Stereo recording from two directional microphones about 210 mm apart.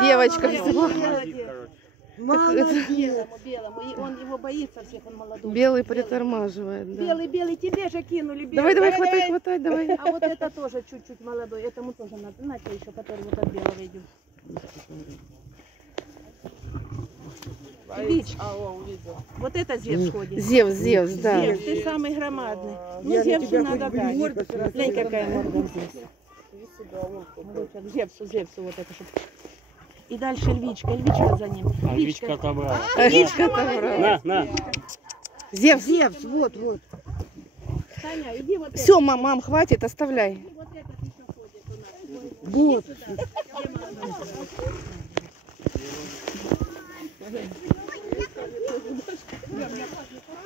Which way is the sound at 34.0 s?
35° right (ahead or behind).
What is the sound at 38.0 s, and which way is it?
Speech, 5° left (ahead or behind).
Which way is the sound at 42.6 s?
55° left (ahead or behind).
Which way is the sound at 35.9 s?
55° left (ahead or behind).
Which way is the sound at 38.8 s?
20° left (ahead or behind).